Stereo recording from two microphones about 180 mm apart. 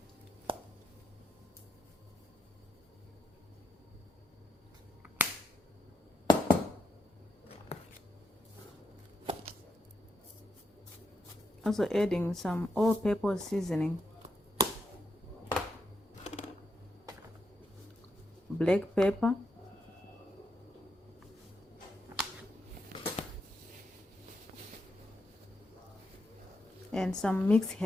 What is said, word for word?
Also adding some all-purpose seasoning, black pepper, and some mixed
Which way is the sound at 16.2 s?
35° left (ahead or behind).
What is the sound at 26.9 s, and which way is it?
A woman's voice, 5° left (ahead or behind).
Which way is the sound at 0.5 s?
30° right (ahead or behind).